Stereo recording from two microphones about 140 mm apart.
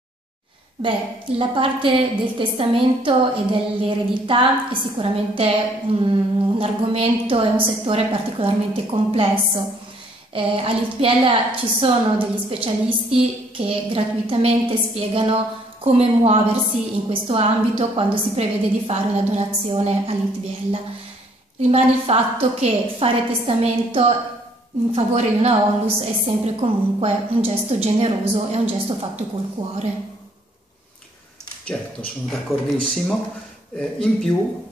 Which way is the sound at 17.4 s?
45° right (ahead or behind).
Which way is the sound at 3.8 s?
40° right (ahead or behind).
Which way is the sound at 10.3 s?
40° right (ahead or behind).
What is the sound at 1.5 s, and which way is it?
A woman's voice, 40° right (ahead or behind).